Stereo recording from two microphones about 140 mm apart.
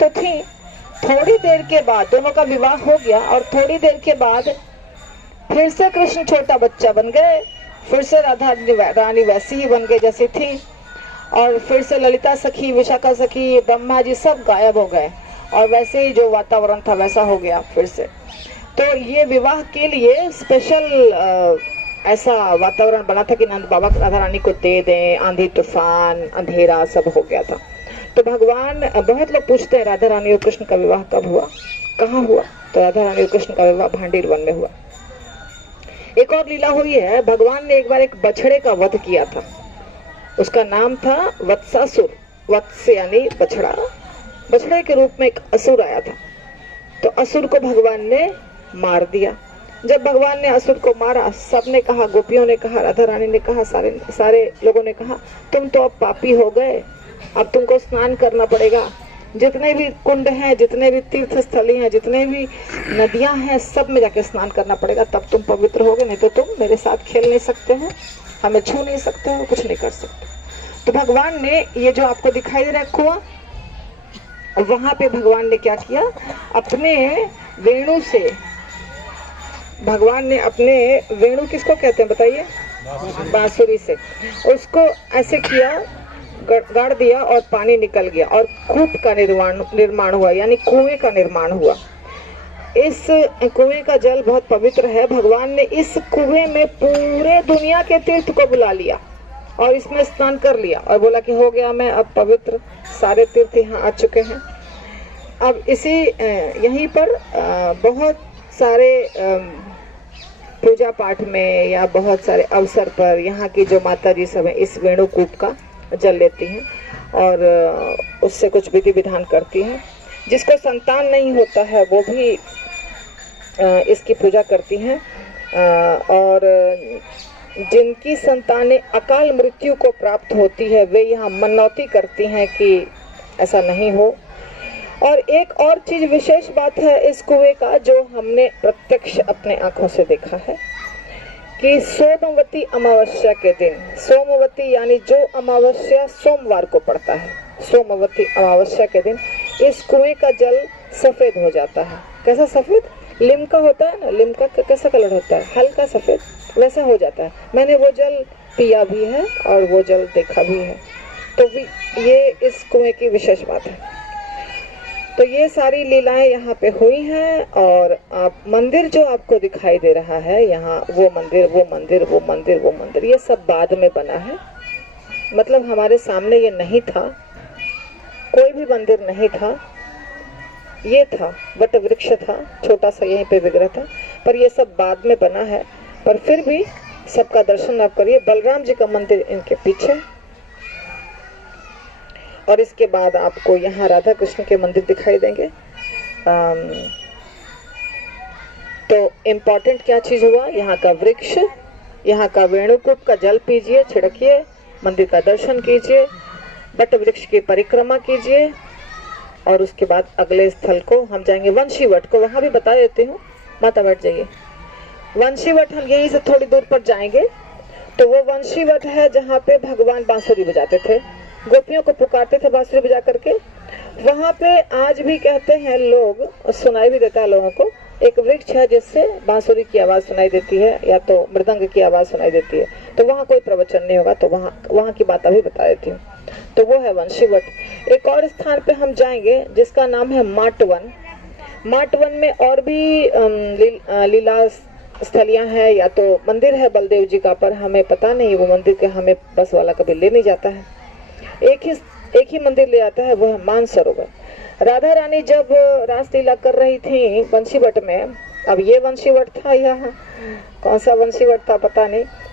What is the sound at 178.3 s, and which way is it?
A woman's voice, 55° left (ahead or behind).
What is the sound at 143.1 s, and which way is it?
Speech, 55° left (ahead or behind).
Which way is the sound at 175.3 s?
60° left (ahead or behind).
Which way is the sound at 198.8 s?
65° left (ahead or behind).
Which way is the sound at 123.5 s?
55° left (ahead or behind).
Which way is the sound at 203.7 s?
70° left (ahead or behind).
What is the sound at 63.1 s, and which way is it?
A man's voice, 55° left (ahead or behind).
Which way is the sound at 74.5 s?
40° left (ahead or behind).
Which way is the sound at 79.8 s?
40° left (ahead or behind).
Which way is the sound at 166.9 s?
60° left (ahead or behind).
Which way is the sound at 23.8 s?
55° left (ahead or behind).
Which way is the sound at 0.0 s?
50° left (ahead or behind).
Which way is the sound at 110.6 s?
50° left (ahead or behind).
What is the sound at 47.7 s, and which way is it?
A man's voice, 50° left (ahead or behind).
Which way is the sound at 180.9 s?
60° left (ahead or behind).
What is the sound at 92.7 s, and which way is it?
A woman's voice, 40° left (ahead or behind).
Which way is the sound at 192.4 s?
55° left (ahead or behind).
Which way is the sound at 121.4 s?
70° left (ahead or behind).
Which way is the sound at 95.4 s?
45° left (ahead or behind).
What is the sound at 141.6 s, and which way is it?
A woman's voice, 60° left (ahead or behind).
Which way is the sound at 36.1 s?
45° left (ahead or behind).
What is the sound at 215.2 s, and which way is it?
A man's voice, 55° left (ahead or behind).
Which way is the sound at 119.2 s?
65° left (ahead or behind).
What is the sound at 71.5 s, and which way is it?
A woman's voice, 40° left (ahead or behind).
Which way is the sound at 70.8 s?
55° left (ahead or behind).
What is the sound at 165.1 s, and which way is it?
Speech, 60° left (ahead or behind).